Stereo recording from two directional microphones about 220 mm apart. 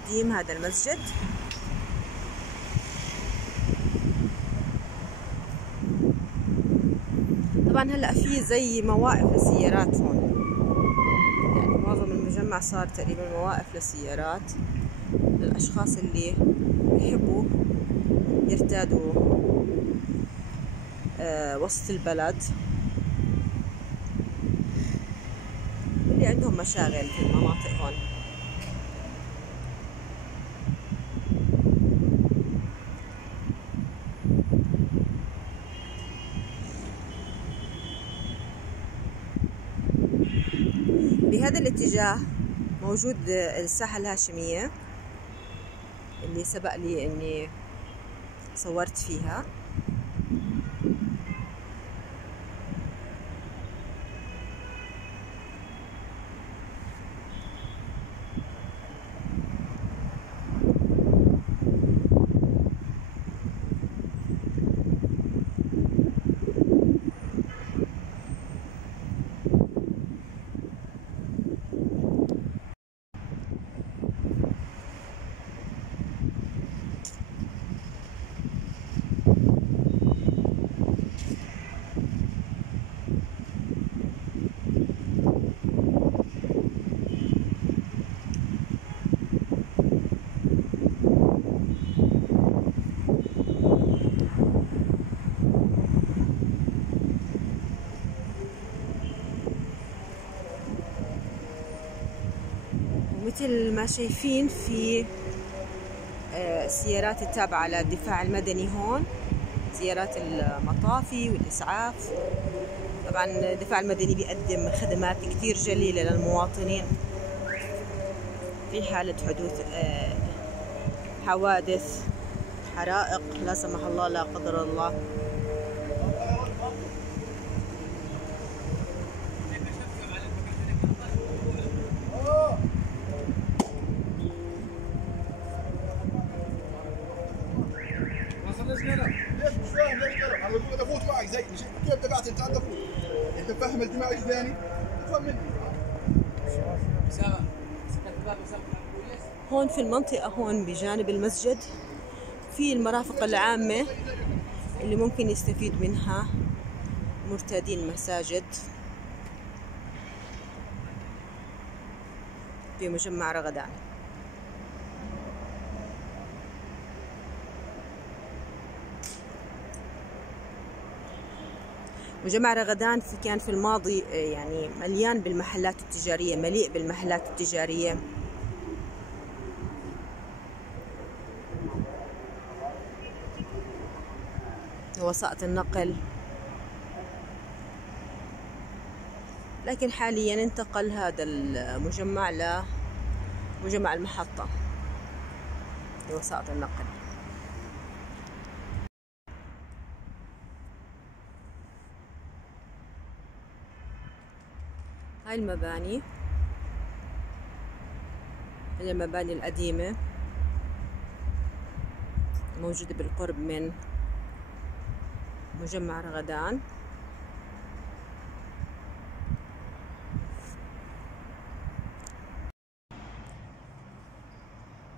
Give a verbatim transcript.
قديم هذا المسجد. طبعا هلا في زي مواقف للسيارات هون، يعني معظم المجمع صار تقريبا مواقف للسيارات للاشخاص اللي بيحبوا يرتادوا آه وسط البلد، اللي عندهم مشاغل في المناطق هون. بهذا الاتجاه موجود الساحة الهاشمية اللي سبق لي اني صورت فيها. مثل ما شايفين في السيارات التابعة للدفاع المدني هون، سيارات المطافي والإسعاف. طبعا الدفاع المدني بيقدم خدمات كتير جليلة للمواطنين في حالة حدوث حوادث حرائق لا سمح الله لا قدر الله. ليش مش فاهم ليش قلب؟ انا بقول افوت معك زي مش كيف تبعت انت عندك افوت. انت فاهم الدماغ الثاني؟ افهم مني. هون في المنطقة هون بجانب المسجد في المرافق العامة اللي ممكن يستفيد منها مرتادين المساجد في مجمع رغدان. مجمع رغدان في كان في الماضي يعني مليان بالمحلات التجارية، مليء بالمحلات التجارية. وسائط النقل، لكن حاليا انتقل هذا المجمع لمجمع المحطة لوسائط النقل. هاي المباني هي المباني القديمة موجودة بالقرب من مجمع رغدان.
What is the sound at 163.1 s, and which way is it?
Speech, 5° left (ahead or behind).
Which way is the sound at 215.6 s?
15° left (ahead or behind).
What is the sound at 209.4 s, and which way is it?
Speech, 10° left (ahead or behind).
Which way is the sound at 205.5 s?
5° left (ahead or behind).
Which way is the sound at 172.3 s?
10° left (ahead or behind).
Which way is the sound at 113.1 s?
5° left (ahead or behind).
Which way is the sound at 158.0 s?
5° left (ahead or behind).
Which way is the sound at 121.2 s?
5° right (ahead or behind).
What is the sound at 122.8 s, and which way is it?
Speech, centre (ahead or behind).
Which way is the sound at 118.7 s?
Centre (ahead or behind).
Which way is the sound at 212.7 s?
15° left (ahead or behind).